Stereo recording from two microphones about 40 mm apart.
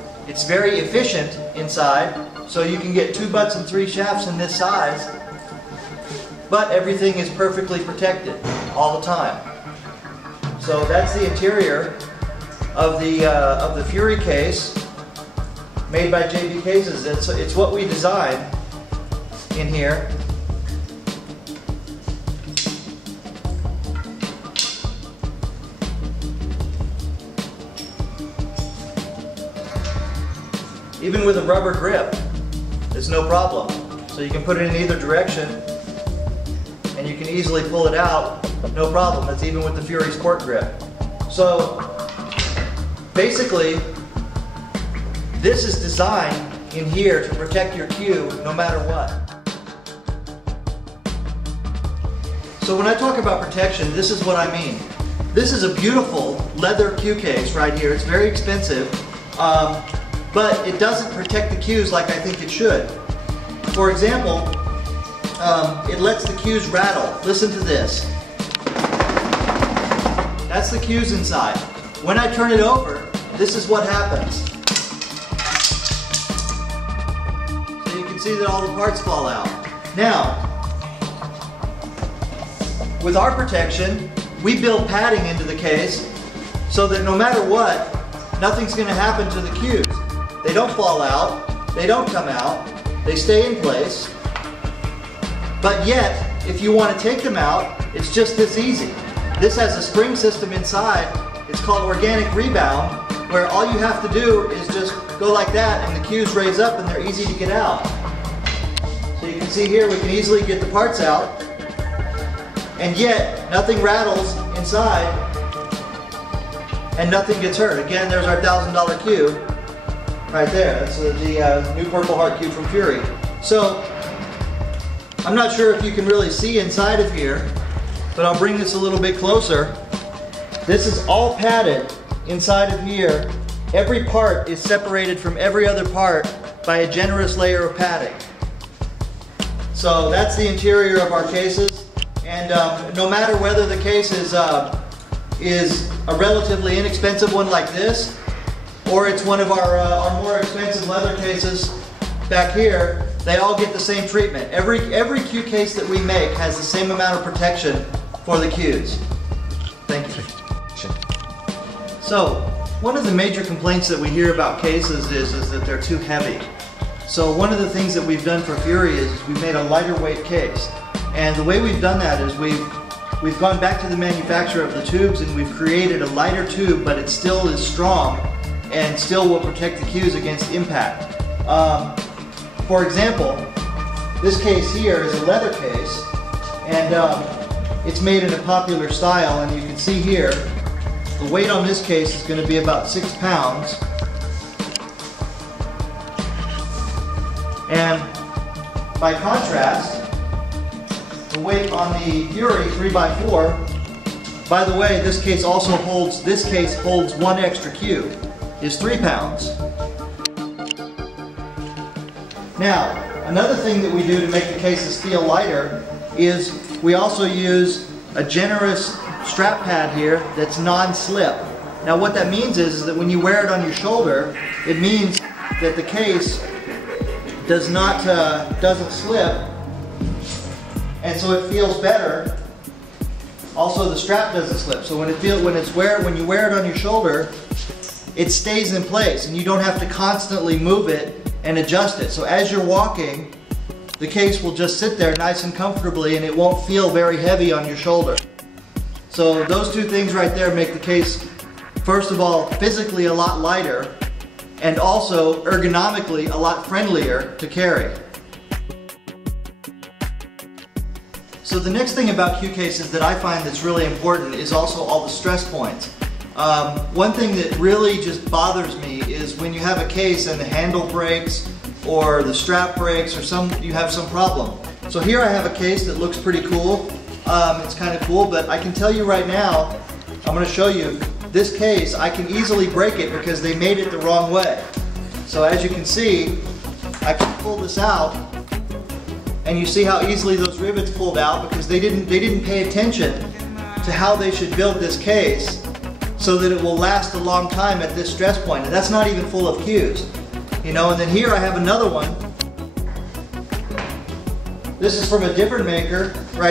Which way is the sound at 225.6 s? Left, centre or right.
Centre.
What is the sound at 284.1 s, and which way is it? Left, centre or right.
Speech, centre.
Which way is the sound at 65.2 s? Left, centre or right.
Centre.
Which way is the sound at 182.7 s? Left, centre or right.
Left.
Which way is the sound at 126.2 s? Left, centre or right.
Centre.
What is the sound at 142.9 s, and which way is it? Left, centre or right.
A man's voice, centre.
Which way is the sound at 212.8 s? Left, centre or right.
Centre.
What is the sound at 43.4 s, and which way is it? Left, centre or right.
Speech, centre.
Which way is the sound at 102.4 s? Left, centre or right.
Centre.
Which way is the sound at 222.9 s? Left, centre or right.
Centre.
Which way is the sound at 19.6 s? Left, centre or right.
Centre.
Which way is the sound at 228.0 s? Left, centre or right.
Centre.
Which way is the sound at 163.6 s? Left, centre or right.
Left.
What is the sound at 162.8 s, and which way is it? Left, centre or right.
Speech, centre.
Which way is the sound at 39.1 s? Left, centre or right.
Centre.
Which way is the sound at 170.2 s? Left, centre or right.
Centre.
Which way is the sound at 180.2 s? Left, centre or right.
Centre.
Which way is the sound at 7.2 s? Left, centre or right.
Left.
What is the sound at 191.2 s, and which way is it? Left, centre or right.
Speech, centre.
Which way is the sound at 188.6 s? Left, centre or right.
Centre.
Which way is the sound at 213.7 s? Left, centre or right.
Centre.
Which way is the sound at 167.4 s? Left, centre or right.
Centre.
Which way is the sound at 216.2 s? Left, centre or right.
Left.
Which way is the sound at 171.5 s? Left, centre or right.
Centre.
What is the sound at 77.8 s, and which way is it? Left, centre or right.
Music, centre.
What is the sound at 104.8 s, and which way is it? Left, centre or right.
Speech, centre.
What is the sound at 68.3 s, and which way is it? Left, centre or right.
Music, centre.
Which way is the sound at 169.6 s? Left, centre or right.
Centre.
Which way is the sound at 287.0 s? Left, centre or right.
Centre.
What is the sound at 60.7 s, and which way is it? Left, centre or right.
A man's voice, centre.